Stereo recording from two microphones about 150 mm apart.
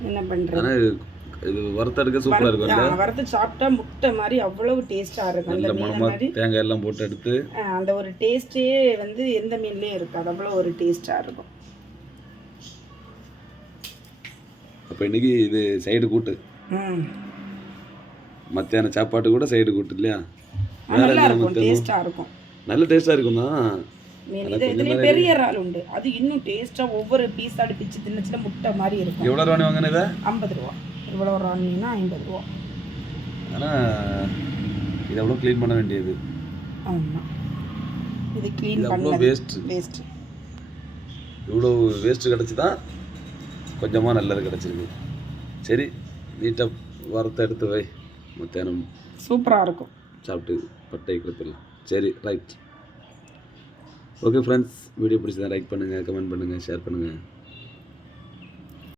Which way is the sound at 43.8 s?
Centre (ahead or behind).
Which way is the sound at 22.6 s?
5° left (ahead or behind).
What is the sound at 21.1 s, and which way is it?
A woman's voice, 60° right (ahead or behind).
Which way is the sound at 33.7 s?
10° left (ahead or behind).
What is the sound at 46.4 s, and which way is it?
Speech, 20° left (ahead or behind).